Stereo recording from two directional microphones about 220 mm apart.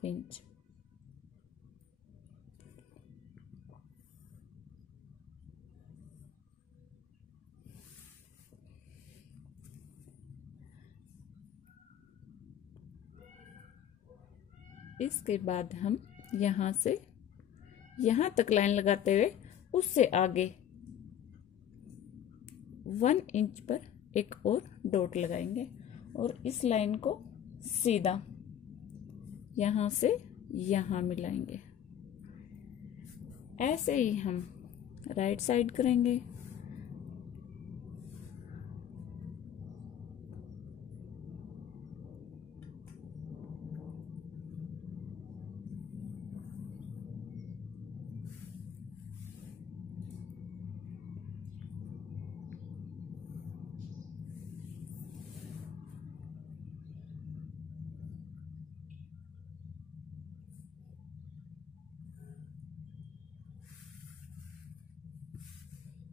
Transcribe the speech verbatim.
pinch. इसके बाद हम यहाँ से यहाँ तक लाइन लगाते हुए उससे आगे वन इंच पर एक और डॉट लगाएंगे और इस लाइन को सीधा यहाँ से यहाँ मिलाएंगे। ऐसे ही हम राइट साइड करेंगे।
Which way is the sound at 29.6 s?
30° left (ahead or behind).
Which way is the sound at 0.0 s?
30° left (ahead or behind).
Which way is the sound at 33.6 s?
35° left (ahead or behind).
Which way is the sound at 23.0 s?
30° left (ahead or behind).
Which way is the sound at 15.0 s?
30° left (ahead or behind).